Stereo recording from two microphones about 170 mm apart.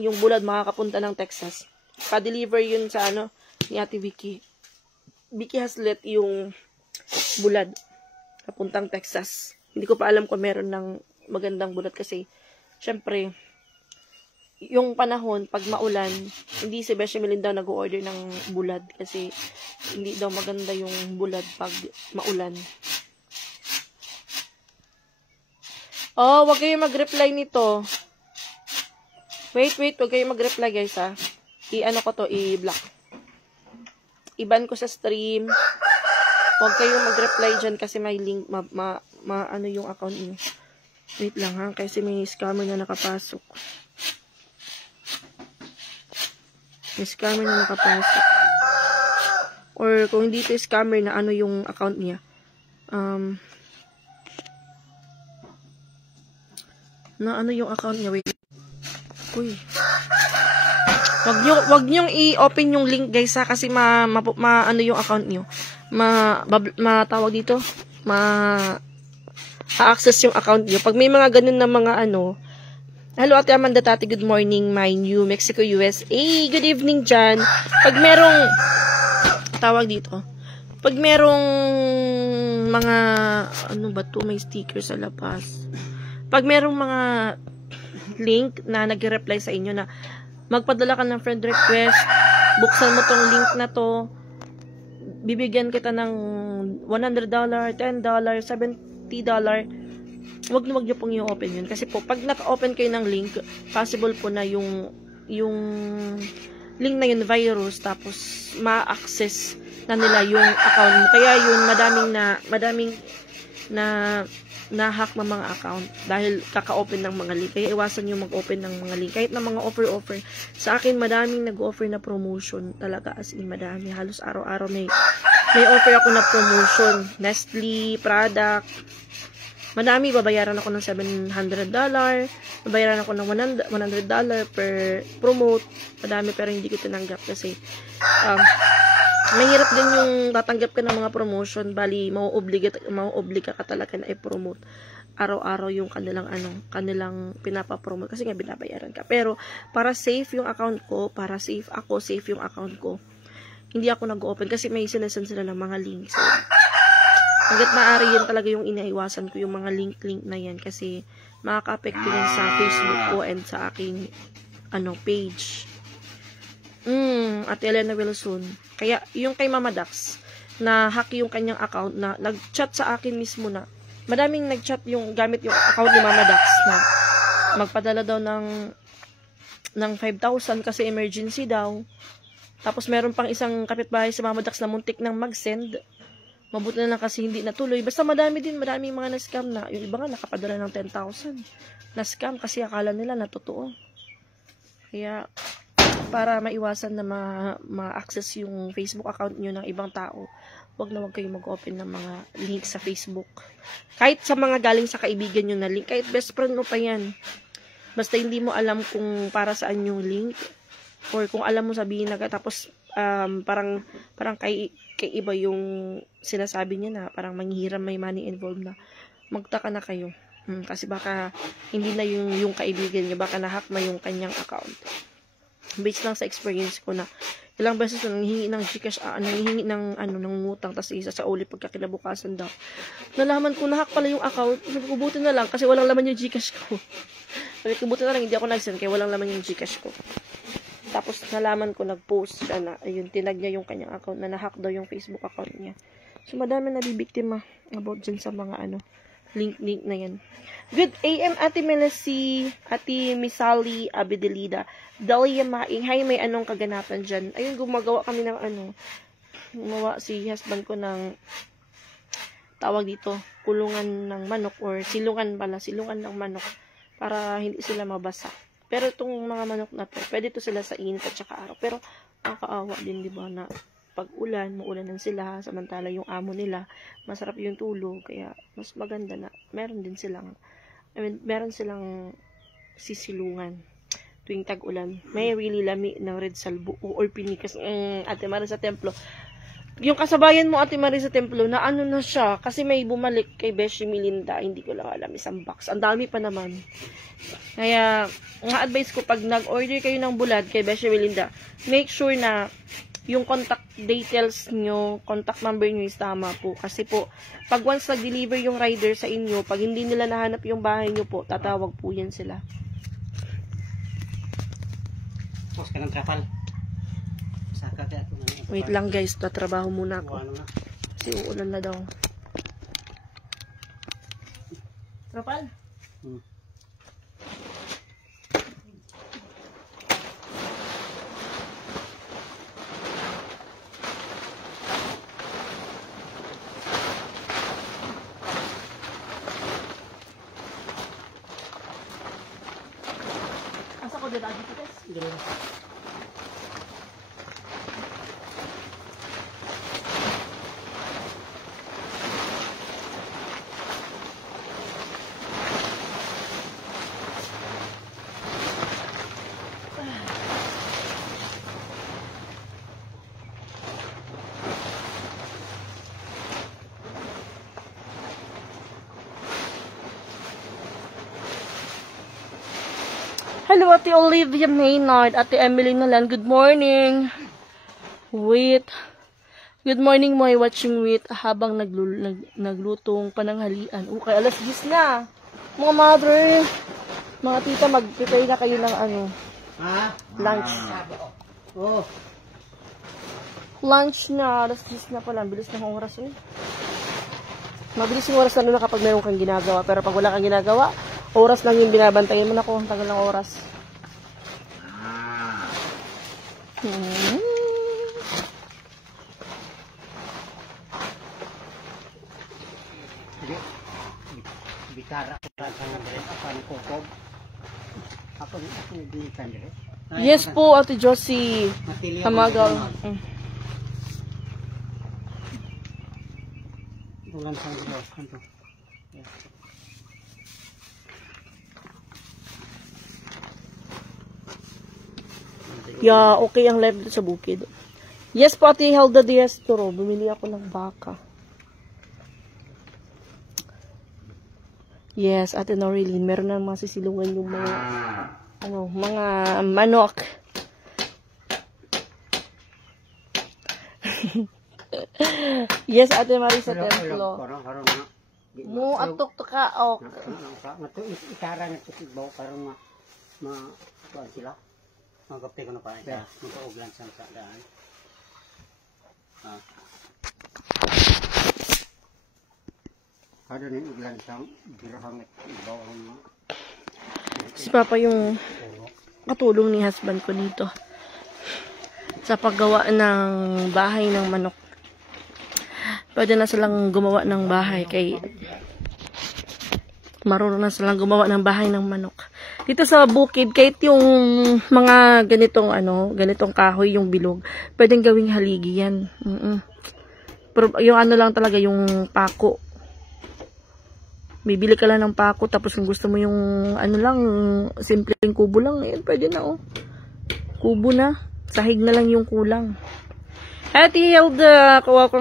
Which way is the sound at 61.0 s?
Centre (ahead or behind).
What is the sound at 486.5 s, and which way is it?
A woman's voice, 10° right (ahead or behind).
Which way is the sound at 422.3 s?
5° right (ahead or behind).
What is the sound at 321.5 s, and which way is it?
Speech, 15° right (ahead or behind).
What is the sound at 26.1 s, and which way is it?
Speech, centre (ahead or behind).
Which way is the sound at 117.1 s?
Centre (ahead or behind).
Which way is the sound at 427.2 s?
25° right (ahead or behind).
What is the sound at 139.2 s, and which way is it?
Speech, centre (ahead or behind).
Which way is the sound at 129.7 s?
Centre (ahead or behind).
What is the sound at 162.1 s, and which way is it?
Speech, 15° right (ahead or behind).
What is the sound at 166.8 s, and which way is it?
Speech, centre (ahead or behind).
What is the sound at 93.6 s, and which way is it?
Speech, centre (ahead or behind).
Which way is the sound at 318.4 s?
5° right (ahead or behind).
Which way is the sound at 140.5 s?
Centre (ahead or behind).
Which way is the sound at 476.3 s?
Centre (ahead or behind).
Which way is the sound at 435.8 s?
15° right (ahead or behind).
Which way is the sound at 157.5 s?
Centre (ahead or behind).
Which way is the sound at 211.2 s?
Centre (ahead or behind).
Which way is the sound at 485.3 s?
Centre (ahead or behind).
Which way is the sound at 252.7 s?
10° right (ahead or behind).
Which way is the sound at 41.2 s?
Centre (ahead or behind).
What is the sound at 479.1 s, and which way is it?
Speech, 15° left (ahead or behind).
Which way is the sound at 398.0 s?
20° right (ahead or behind).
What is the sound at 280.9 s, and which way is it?
Speech, 5° right (ahead or behind).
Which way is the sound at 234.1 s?
Centre (ahead or behind).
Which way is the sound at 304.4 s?
10° right (ahead or behind).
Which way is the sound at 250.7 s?
Centre (ahead or behind).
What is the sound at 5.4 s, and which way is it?
Speech, centre (ahead or behind).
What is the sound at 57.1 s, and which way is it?
Speech, 5° right (ahead or behind).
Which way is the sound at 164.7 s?
Centre (ahead or behind).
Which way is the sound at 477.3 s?
Centre (ahead or behind).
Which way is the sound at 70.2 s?
5° right (ahead or behind).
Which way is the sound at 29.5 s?
Centre (ahead or behind).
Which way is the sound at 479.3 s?
5° right (ahead or behind).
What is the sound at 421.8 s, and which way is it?
Speech, 20° right (ahead or behind).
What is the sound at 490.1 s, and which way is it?
Speech, 10° right (ahead or behind).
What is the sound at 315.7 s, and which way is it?
Speech, 55° right (ahead or behind).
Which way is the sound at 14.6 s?
10° right (ahead or behind).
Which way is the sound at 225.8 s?
Centre (ahead or behind).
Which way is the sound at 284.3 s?
5° right (ahead or behind).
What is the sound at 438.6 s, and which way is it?
Speech, 10° right (ahead or behind).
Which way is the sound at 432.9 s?
20° right (ahead or behind).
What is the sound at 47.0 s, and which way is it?
Speech, centre (ahead or behind).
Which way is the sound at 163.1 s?
Centre (ahead or behind).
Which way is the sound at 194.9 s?
Centre (ahead or behind).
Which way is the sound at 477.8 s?
20° left (ahead or behind).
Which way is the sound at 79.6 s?
Centre (ahead or behind).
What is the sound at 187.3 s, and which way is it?
Speech, centre (ahead or behind).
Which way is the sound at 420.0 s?
10° right (ahead or behind).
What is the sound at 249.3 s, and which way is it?
Speech, 55° right (ahead or behind).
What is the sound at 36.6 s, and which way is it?
Speech, centre (ahead or behind).